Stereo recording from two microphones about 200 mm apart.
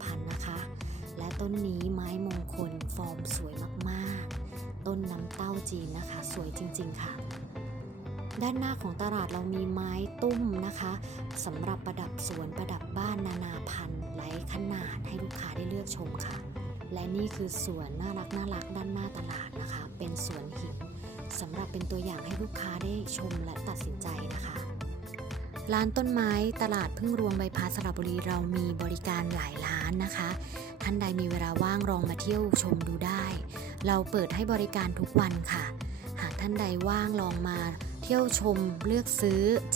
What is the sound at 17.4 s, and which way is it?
Speech, 35° right (ahead or behind).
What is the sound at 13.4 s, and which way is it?
Music, 35° right (ahead or behind).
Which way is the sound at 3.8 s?
35° right (ahead or behind).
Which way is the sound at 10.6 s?
35° right (ahead or behind).